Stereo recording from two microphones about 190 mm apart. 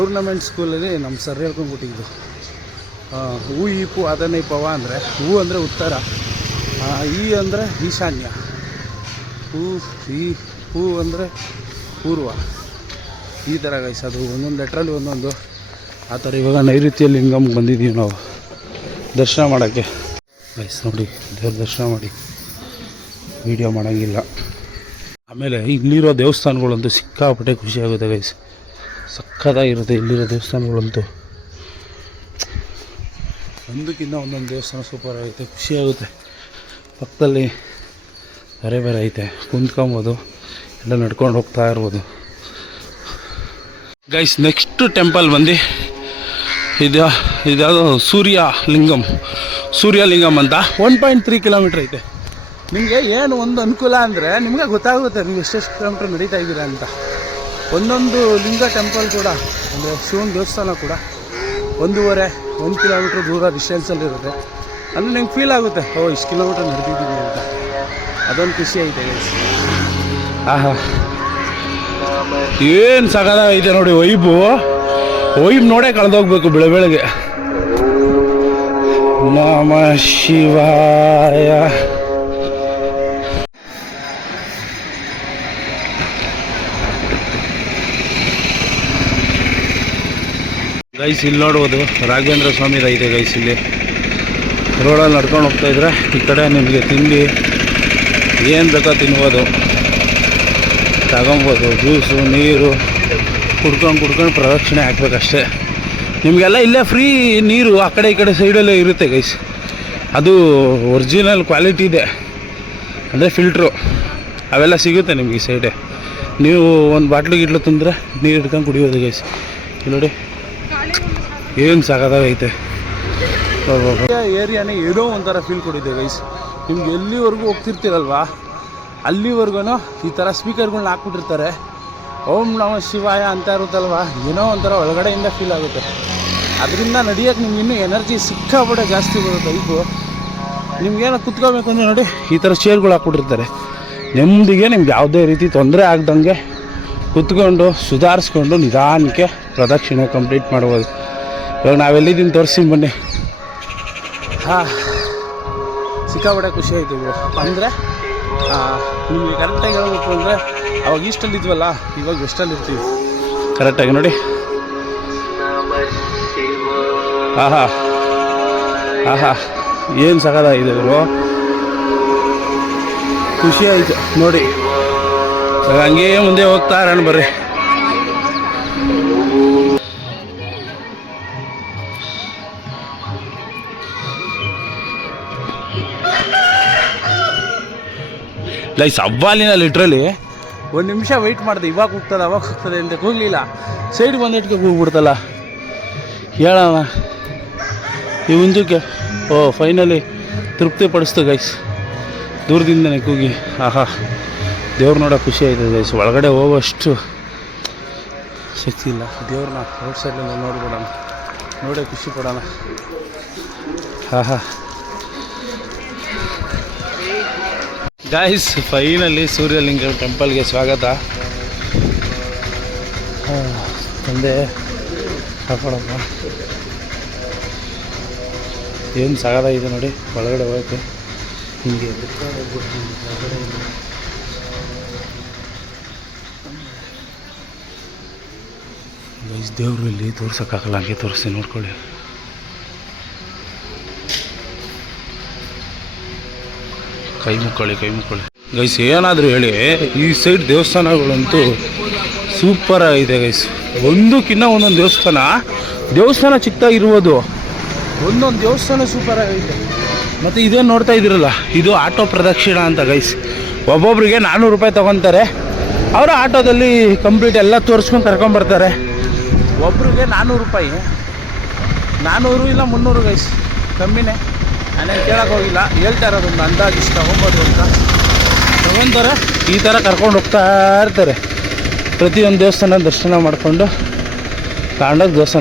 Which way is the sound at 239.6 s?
5° right (ahead or behind).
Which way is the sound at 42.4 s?
Centre (ahead or behind).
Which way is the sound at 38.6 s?
Centre (ahead or behind).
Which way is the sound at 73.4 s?
15° left (ahead or behind).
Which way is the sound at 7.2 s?
15° right (ahead or behind).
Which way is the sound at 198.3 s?
Centre (ahead or behind).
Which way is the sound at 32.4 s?
15° right (ahead or behind).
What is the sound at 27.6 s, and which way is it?
Speech, 10° left (ahead or behind).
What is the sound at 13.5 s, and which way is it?
Speech, 15° right (ahead or behind).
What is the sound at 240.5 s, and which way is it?
Speech, 5° left (ahead or behind).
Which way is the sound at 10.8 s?
15° right (ahead or behind).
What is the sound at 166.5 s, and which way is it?
Music, 5° left (ahead or behind).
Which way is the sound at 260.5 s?
15° right (ahead or behind).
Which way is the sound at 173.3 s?
10° left (ahead or behind).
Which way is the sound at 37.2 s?
Centre (ahead or behind).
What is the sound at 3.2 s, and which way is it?
Speech, 15° right (ahead or behind).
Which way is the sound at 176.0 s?
Centre (ahead or behind).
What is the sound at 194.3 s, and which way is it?
A man's voice, 40° right (ahead or behind).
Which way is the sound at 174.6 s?
Centre (ahead or behind).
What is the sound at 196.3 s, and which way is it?
Speech, 5° left (ahead or behind).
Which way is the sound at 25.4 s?
5° left (ahead or behind).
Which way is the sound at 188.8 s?
5° right (ahead or behind).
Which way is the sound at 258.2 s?
20° right (ahead or behind).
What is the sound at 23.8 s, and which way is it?
Speech, 5° left (ahead or behind).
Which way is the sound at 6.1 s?
40° right (ahead or behind).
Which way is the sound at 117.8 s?
20° right (ahead or behind).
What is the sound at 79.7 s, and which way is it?
Mantra, centre (ahead or behind).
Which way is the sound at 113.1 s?
5° left (ahead or behind).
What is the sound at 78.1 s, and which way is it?
Music, 35° right (ahead or behind).